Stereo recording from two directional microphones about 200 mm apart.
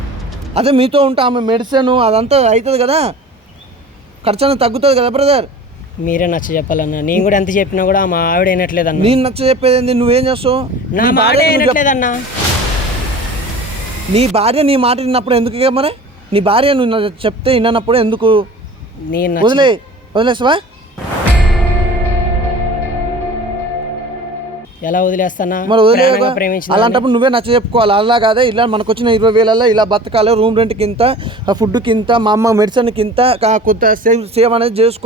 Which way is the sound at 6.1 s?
40° left (ahead or behind).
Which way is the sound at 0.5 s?
30° right (ahead or behind).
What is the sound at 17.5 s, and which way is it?
Speech, 25° right (ahead or behind).